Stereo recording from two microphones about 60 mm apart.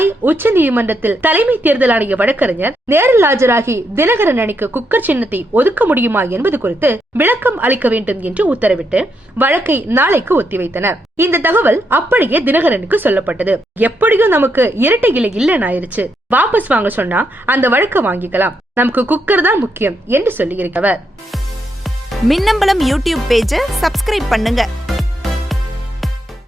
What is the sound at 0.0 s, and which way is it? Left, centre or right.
Speech, right.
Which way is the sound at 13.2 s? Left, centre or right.
Right.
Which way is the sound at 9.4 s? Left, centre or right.
Right.